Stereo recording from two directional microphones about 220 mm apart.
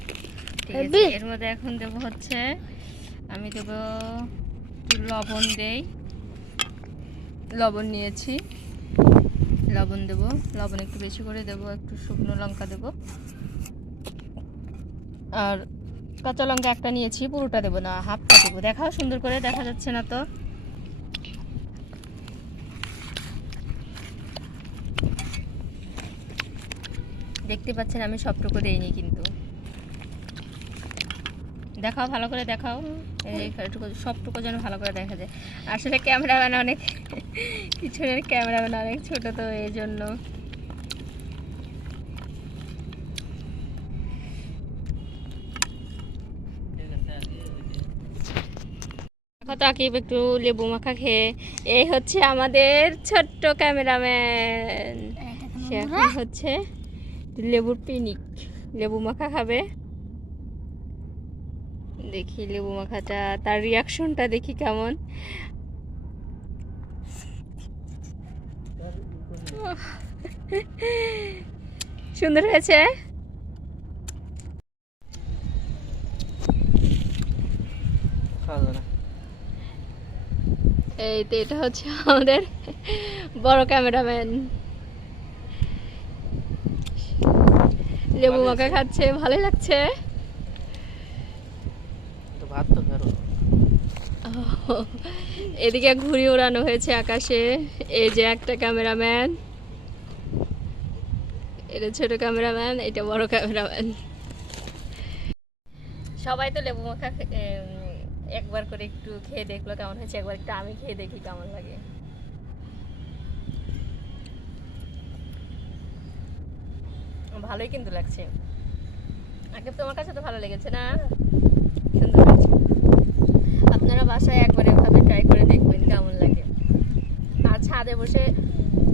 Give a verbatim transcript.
ঠিক আছে, এর মধ্যে এখন দেবো হচ্ছে আমি দেবো লবণ, দেই লবণ নিয়েছি, লবণ দেবো, লবণ একটু বেশি করে দেবো, একটু শুকনো লঙ্কা দেবো, আর কাঁচা লঙ্কা একটা নিয়েছি, পুরোটা দেবো না, হাফটা দেবো। দেখাও সুন্দর করে, দেখা যাচ্ছে না তো। দেখতে পাচ্ছেন আমি সবটুকু দেইনি কিন্তু, দেখাও ভালো করে, দেখাও এইটুকু সবটুকু যেন ভালো করে দেখা যায়। আসলে ক্যামেরাম্যান অনেক পিছনের ক্যামেরাম্যান অনেক ছোট, তো এই জন্য তো আকিব একটু লেবু মাখা খেয়ে। এই হচ্ছে আমাদের ছোট্ট ক্যামেরাম্যান, সে এখন হচ্ছে লেবুর পিনিক, লেবু মাখা খাবে। দেখি লেবু মাখাটা, তার রিয়াকশনটা দেখি কেমন। সুন্দর হয়েছে। এই তো এটা হচ্ছে আমাদের বড় ক্যামেরাম্যান, লেবু মাখা খাচ্ছে, ভালো লাগছে। এদিকে ঘুড়ি ওড়ানো হয়েছে আকাশে, এই যে একটা ক্যামেরাম্যান, এটা ছোট ক্যামেরাম্যান, এটা বড় ক্যামেরাম্যান। সবাই তো লেবু মাখা একবার করে একটু খেয়ে দেখলো কেমন হয়েছে, একবার একটু আমি খেয়ে দেখি কেমন লাগে। ভালোই কিন্তু লাগছে। আগে তোমার কাছে তো ভালো লেগেছে না? সুন্দর হয়েছে। আপনারা বাসায় একবার এভাবে ট্রাই করে দেখবেন কেমন লাগে। আর ছাদে বসে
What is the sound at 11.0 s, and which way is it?
Speech, 20° left (ahead or behind).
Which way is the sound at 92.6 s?
Centre (ahead or behind).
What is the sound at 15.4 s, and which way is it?
Speech, 20° left (ahead or behind).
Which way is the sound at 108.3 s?
5° right (ahead or behind).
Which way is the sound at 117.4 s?
10° right (ahead or behind).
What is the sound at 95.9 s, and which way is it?
Speech, 10° right (ahead or behind).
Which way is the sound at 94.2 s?
Centre (ahead or behind).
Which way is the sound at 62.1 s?
5° right (ahead or behind).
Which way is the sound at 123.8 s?
15° right (ahead or behind).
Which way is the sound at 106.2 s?
Centre (ahead or behind).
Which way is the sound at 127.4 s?
10° right (ahead or behind).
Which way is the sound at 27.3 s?
10° left (ahead or behind).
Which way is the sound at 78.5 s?
5° left (ahead or behind).